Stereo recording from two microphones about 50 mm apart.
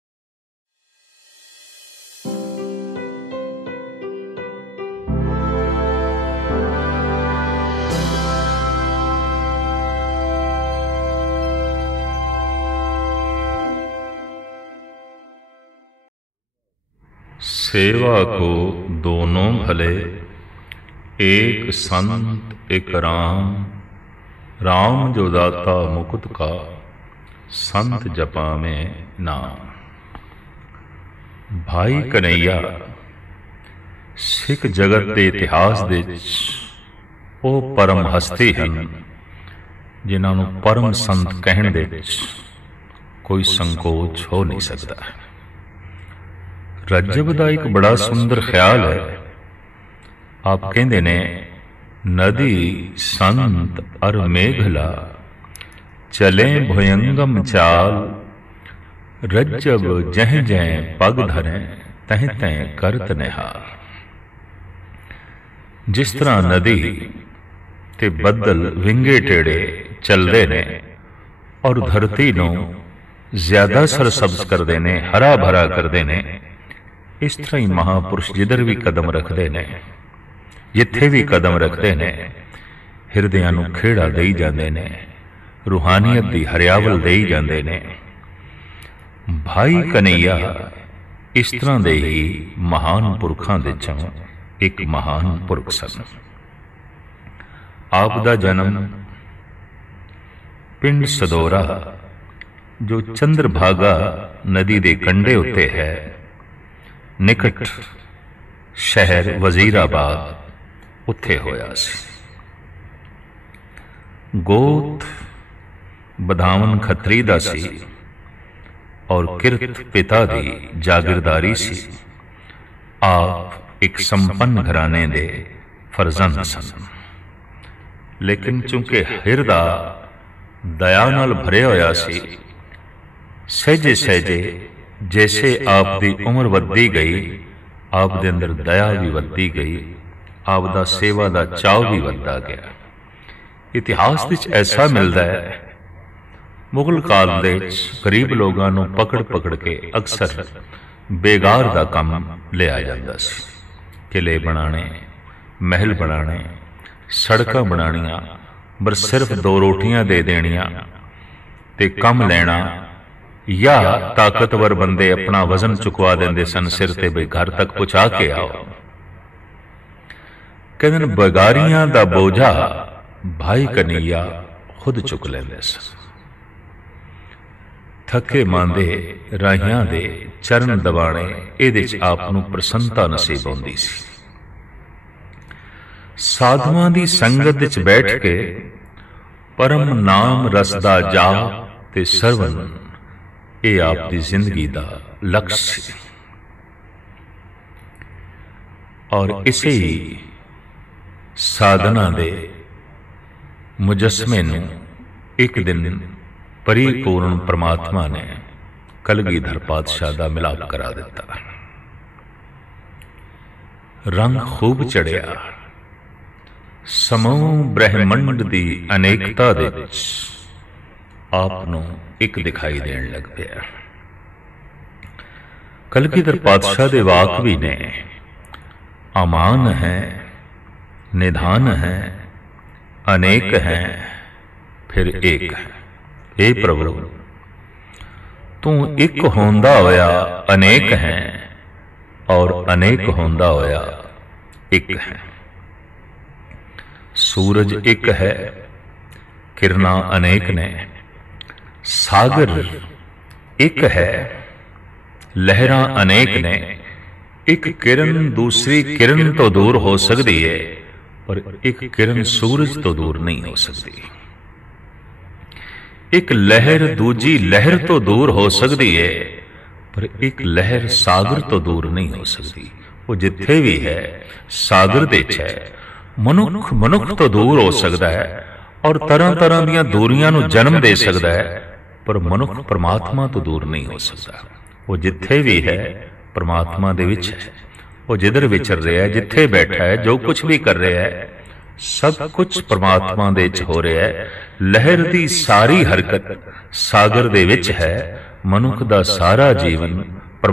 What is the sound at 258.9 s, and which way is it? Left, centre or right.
A man's voice, centre.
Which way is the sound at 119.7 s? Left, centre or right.
Left.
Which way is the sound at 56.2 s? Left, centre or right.
Centre.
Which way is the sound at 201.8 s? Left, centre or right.
Left.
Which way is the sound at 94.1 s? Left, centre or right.
Left.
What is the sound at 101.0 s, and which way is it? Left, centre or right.
Speech, left.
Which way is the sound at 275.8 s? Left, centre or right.
Left.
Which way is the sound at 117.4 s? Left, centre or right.
Left.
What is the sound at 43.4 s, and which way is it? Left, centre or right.
A man's voice, left.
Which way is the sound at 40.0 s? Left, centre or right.
Centre.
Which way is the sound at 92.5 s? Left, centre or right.
Left.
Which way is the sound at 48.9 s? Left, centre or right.
Left.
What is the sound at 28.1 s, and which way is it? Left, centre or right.
A man's voice, centre.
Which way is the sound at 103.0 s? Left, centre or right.
Left.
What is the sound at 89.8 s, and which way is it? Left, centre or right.
A man's voice, left.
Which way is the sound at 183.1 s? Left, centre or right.
Left.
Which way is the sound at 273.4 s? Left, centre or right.
Left.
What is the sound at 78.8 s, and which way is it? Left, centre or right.
A man's voice, centre.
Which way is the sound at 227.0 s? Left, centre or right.
Left.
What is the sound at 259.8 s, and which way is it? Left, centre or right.
Speech, left.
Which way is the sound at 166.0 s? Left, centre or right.
Left.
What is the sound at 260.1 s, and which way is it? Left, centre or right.
A man's voice, left.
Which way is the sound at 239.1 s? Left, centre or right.
Centre.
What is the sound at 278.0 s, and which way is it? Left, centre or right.
A man's voice, left.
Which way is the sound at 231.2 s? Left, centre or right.
Left.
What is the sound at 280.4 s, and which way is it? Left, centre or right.
A man's voice, left.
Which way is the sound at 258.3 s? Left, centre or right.
Left.